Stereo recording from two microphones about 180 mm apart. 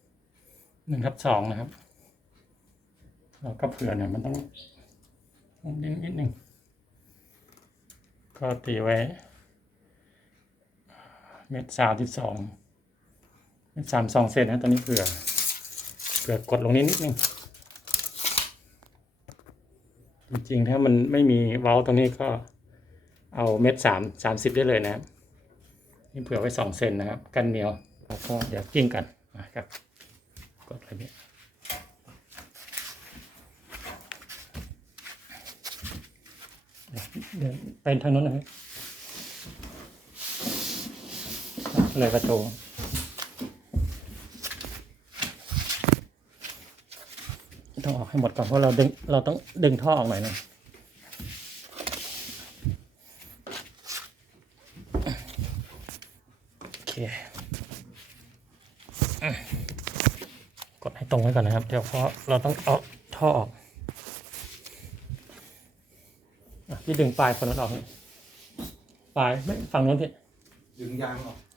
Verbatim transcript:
หนึ่งทับสองนะครับเราก็เผื่อเนี่ยมันต้องมุมนิดนิดหนึ่งก็ตีไว้เมตรสามสิบสองเมตรสามสองเซนนะตอนนี้เผื่อเผื่อกดลงนิดนิดนึงจริงๆถ้ามันไม่มีเว้าตรงนี้ก็เอาเมตรสามสามสิบได้เลยนะครับนี่เผื่อไว้สองเซนนะครับกันเหนียวแล้วก็เดี๋ยวกิ้งกันนะครับกดอะไรนี้เดี๋ยวเป็นทางโน้นนะครับเลยประตูต้องออกให้หมดก่อนเพราะเราดึงเราต้องดึงท่อออกหน่อยนึงโอเคกดให้ตรงไว้ก่อนนะครับเดี๋ยวเพราะเราต้องเอาท่อออกที่ดึงปลายคนนั้นออกปลายไม่ฝั่งโน้นพี่ดึงยางออก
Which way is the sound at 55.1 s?
20° right (ahead or behind).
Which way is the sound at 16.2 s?
10° left (ahead or behind).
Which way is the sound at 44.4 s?
15° right (ahead or behind).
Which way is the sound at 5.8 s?
90° right.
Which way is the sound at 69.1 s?
5° right (ahead or behind).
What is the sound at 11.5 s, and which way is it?
Speech, 5° left (ahead or behind).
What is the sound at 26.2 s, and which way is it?
Speech, centre (ahead or behind).